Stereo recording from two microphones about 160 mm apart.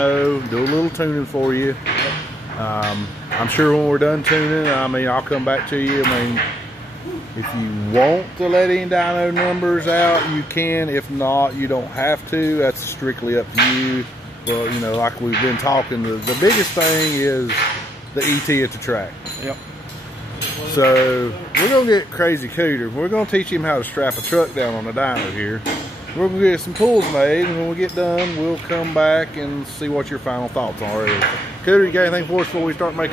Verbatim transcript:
So, do a little tuning for you. Um, I'm sure when we're done tuning, I mean, I'll come back to you. I mean, if you want to let any dyno numbers out, you can. If not, you don't have to. That's strictly up to you. But, you know, like we've been talking, the, the biggest thing is the E T at the track. Yep. So, we're going to get Crazy Cooter. We're going to teach him how to strap a truck down on a dyno here. We're going to get some pulls made, and when we get done, we'll come back and see what your final thoughts are. Cooter, you got anything for us before we start making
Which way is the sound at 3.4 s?
10° left (ahead or behind).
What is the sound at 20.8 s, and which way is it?
Speech, 20° left (ahead or behind).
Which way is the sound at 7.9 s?
5° right (ahead or behind).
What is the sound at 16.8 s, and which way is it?
Speech, 20° left (ahead or behind).